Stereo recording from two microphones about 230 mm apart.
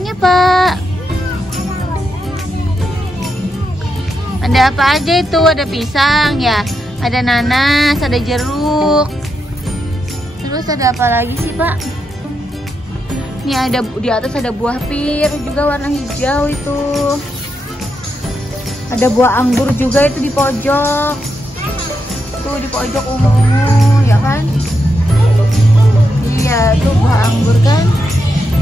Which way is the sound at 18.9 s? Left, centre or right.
Centre.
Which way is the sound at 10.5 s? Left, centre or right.
Centre.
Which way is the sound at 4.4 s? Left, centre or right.
Centre.